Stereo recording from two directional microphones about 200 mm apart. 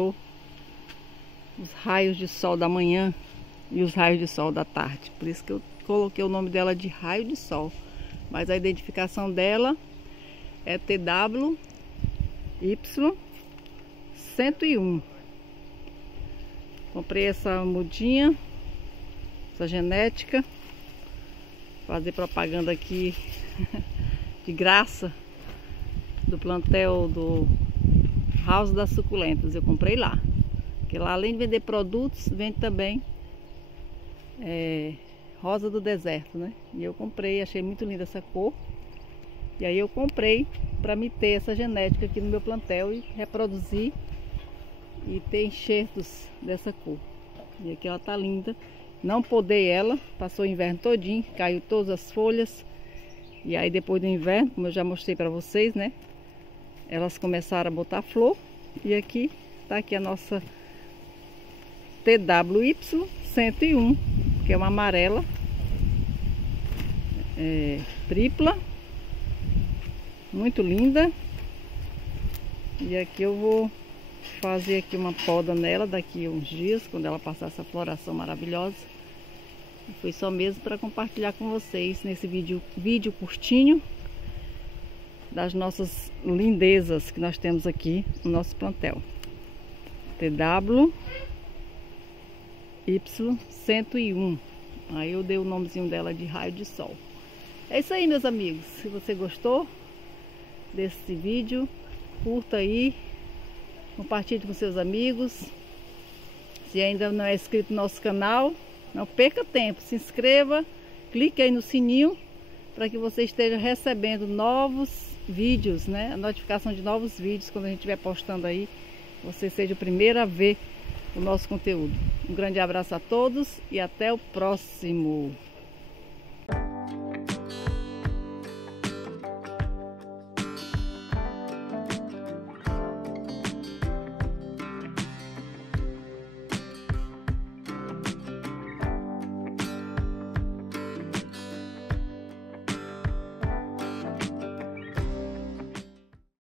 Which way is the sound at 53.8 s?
5° left (ahead or behind).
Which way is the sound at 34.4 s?
5° right (ahead or behind).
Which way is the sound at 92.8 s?
5° right (ahead or behind).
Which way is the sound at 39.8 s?
10° left (ahead or behind).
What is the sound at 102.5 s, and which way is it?
Speech, 5° right (ahead or behind).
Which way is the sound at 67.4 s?
Centre (ahead or behind).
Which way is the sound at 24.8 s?
15° left (ahead or behind).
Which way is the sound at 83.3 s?
45° right (ahead or behind).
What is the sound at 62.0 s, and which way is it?
Speech, centre (ahead or behind).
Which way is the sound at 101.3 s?
45° right (ahead or behind).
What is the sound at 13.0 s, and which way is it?
Speech, 5° left (ahead or behind).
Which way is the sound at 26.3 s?
5° left (ahead or behind).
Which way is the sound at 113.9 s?
Centre (ahead or behind).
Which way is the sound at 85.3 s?
5° right (ahead or behind).